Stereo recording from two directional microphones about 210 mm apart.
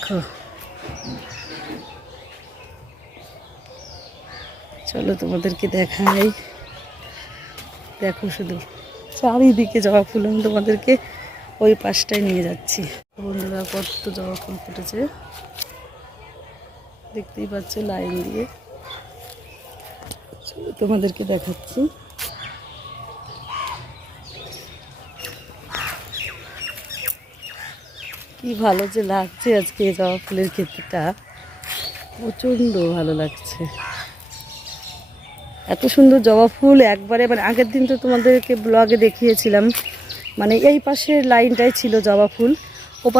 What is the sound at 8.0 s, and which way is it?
Speech, 15° right (ahead or behind).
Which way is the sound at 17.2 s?
5° left (ahead or behind).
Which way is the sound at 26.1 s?
15° right (ahead or behind).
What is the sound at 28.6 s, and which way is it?
Speech, centre (ahead or behind).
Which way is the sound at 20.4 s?
30° right (ahead or behind).